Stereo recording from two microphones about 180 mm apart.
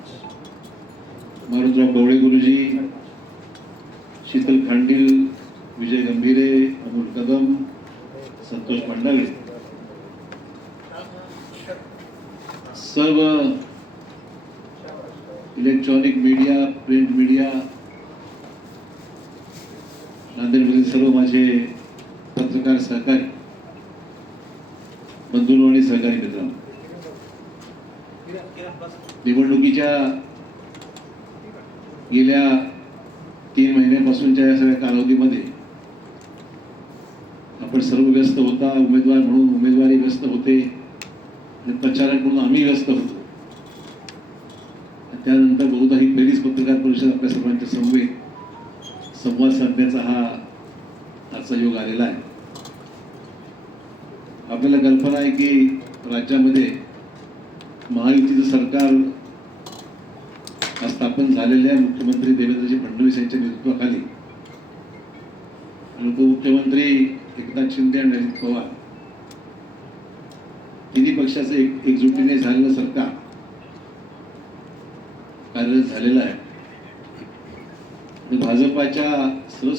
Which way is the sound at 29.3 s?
25° right (ahead or behind).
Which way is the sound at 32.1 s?
20° right (ahead or behind).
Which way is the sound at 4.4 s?
25° right (ahead or behind).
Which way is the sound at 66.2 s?
25° right (ahead or behind).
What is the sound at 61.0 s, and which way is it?
Speech, 25° right (ahead or behind).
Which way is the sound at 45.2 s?
25° right (ahead or behind).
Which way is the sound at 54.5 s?
25° right (ahead or behind).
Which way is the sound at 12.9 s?
20° right (ahead or behind).